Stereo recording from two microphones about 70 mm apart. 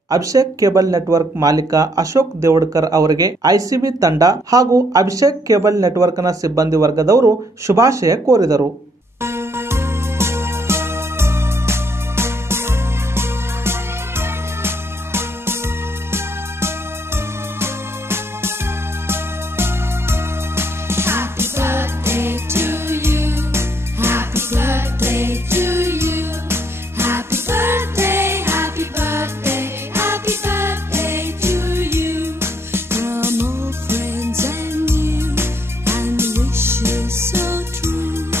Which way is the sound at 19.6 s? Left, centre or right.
Right.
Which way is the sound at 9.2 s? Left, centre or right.
Right.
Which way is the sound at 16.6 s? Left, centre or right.
Right.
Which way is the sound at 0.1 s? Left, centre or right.
Right.